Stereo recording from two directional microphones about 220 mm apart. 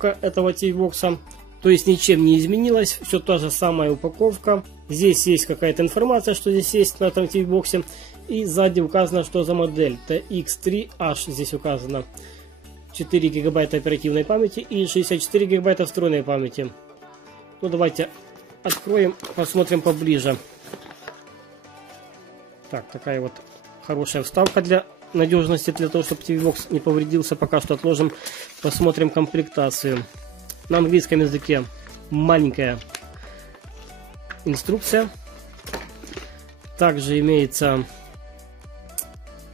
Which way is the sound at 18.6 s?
45° right (ahead or behind).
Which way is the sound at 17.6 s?
30° right (ahead or behind).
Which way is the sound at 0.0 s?
35° right (ahead or behind).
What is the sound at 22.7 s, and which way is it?
Speech, 40° right (ahead or behind).